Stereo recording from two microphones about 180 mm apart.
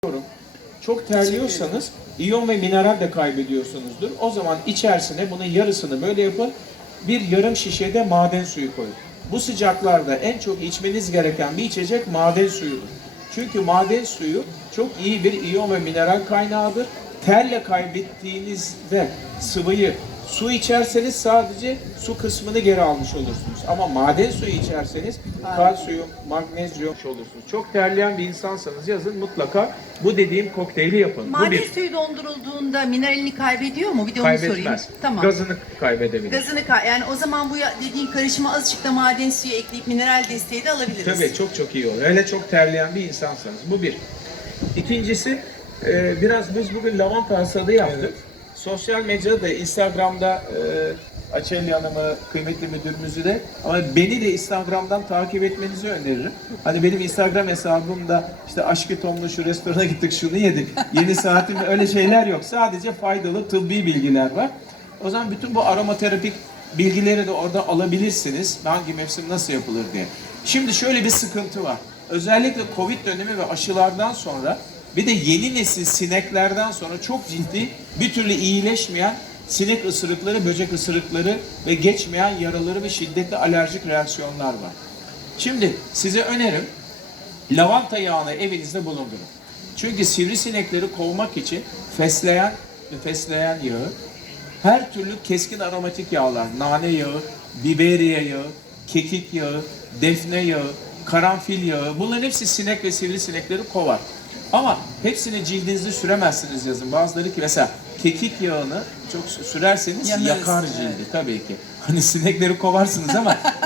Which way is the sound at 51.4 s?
20° left (ahead or behind).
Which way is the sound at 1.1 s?
20° left (ahead or behind).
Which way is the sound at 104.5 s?
25° left (ahead or behind).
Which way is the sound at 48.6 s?
45° left (ahead or behind).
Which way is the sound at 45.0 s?
65° left (ahead or behind).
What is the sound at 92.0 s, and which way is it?
Speech, 20° left (ahead or behind).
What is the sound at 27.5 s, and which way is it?
A woman's voice, 20° right (ahead or behind).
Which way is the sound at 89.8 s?
20° left (ahead or behind).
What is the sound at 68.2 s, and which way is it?
Speech, 25° left (ahead or behind).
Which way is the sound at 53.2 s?
20° left (ahead or behind).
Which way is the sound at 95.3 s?
20° left (ahead or behind).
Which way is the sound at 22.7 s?
20° left (ahead or behind).